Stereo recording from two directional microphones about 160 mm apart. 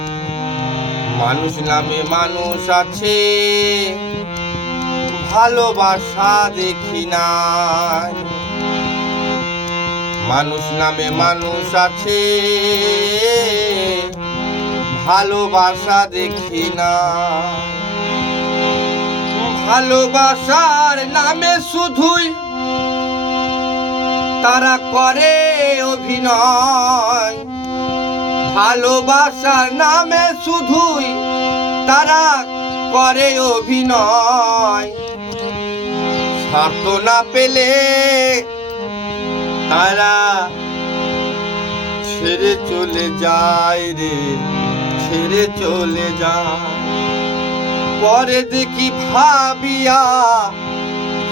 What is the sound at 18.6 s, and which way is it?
Music, 40° left (ahead or behind).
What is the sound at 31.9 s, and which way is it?
Music, 20° right (ahead or behind).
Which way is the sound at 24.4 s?
20° right (ahead or behind).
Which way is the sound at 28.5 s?
20° right (ahead or behind).